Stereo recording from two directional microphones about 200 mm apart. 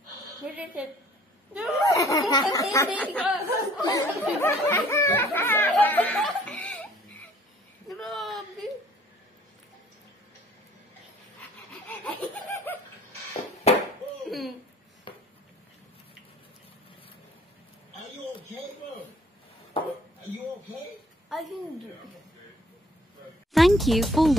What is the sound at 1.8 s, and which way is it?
Speech, 15° left (ahead or behind).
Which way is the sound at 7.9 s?
Centre (ahead or behind).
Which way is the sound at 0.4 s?
5° right (ahead or behind).